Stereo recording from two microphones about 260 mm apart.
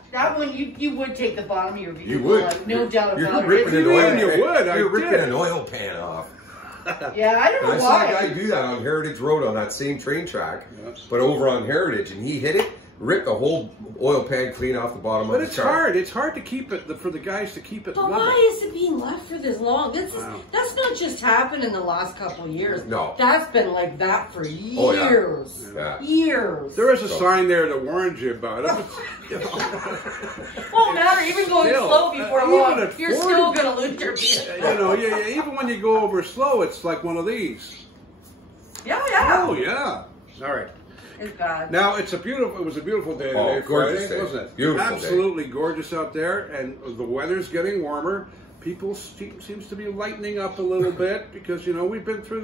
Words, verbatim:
That one, you you would take the bottom of your vehicle. You would. Like, no doubt about it. If you would, you would. You're ripping an oil pan off. Yeah, I don't know and why. I saw a guy do that on Heritage Road on that same train track, yeah. but over on Heritage, and he hit it, ripped the whole oil pan clean off the bottom but of the car. But it's hard. It's hard to keep it, for the guys to keep it But level. Why is it being left for this long? This is, wow. That's not just happened in the last couple of years. No. That's been like that for years. Oh, yeah. Yeah. Years. There is a so. sign there that warns you about it. Won't matter. Even going still, slow before uh, long, you're forty, still going to lose your vehicle. You know, yeah, yeah, even when you go over slow, it's like one of these. Yeah, yeah. Oh, yeah. All right. It's bad. Now it's a beautiful. It was a beautiful day today, oh, gorgeous Friday, day. wasn't it? Beautiful Absolutely day. gorgeous out there, and the weather's getting warmer. People seems to be lightening up a little bit because you know we've been through. The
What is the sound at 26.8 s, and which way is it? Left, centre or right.
A man's voice, centre.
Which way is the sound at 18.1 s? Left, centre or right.
Centre.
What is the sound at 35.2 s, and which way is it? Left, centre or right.
A man's voice, centre.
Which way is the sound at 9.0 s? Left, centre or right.
Centre.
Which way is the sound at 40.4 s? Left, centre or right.
Centre.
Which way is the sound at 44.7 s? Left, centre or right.
Centre.